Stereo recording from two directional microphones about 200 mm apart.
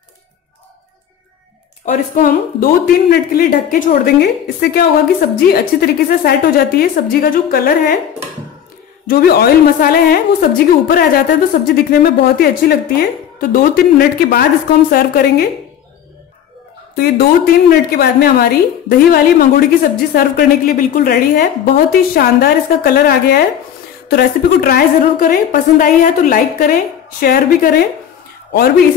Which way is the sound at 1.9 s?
45° left (ahead or behind).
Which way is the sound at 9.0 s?
50° left (ahead or behind).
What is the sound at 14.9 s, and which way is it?
A woman's voice, 45° left (ahead or behind).